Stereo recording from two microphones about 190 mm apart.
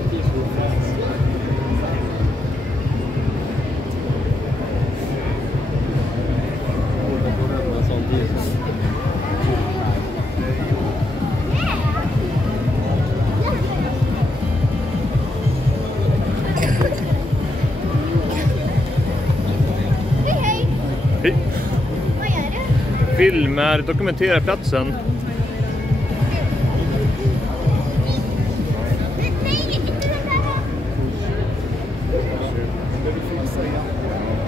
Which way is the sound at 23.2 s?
5° right (ahead or behind).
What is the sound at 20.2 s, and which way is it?
Music, 45° right (ahead or behind).